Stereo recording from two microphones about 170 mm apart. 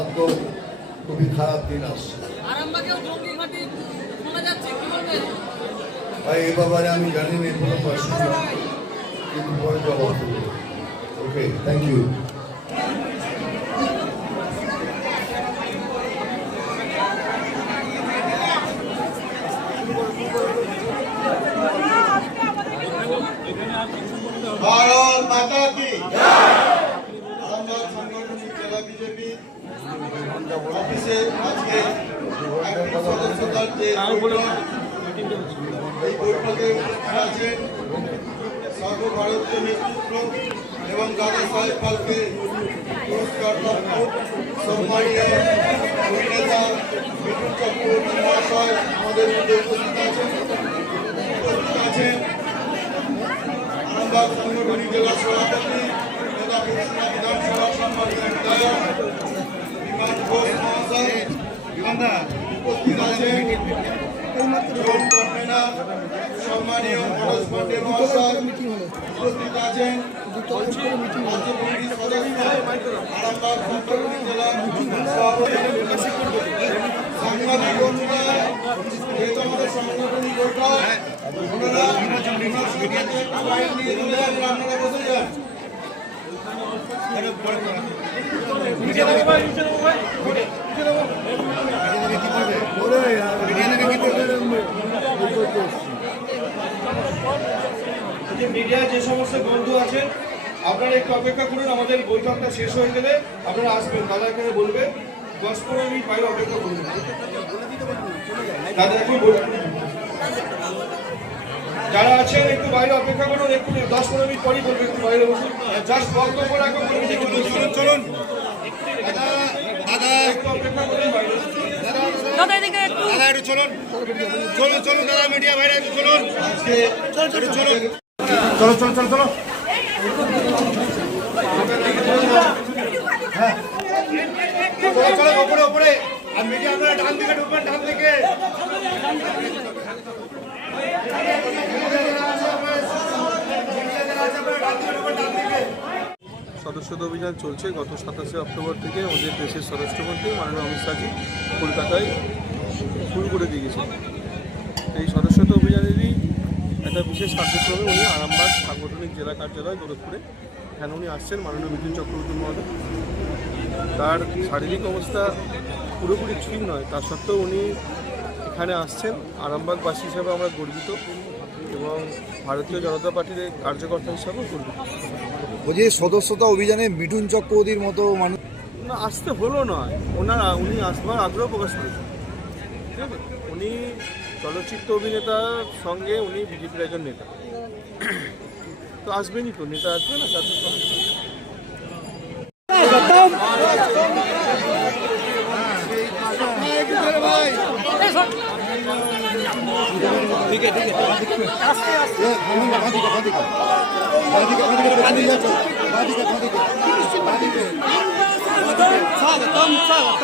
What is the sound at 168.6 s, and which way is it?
Speech, 5° right (ahead or behind).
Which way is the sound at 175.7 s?
65° right (ahead or behind).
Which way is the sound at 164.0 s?
Centre (ahead or behind).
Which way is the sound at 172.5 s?
Centre (ahead or behind).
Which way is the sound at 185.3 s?
Centre (ahead or behind).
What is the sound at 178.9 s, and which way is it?
Speech, 10° right (ahead or behind).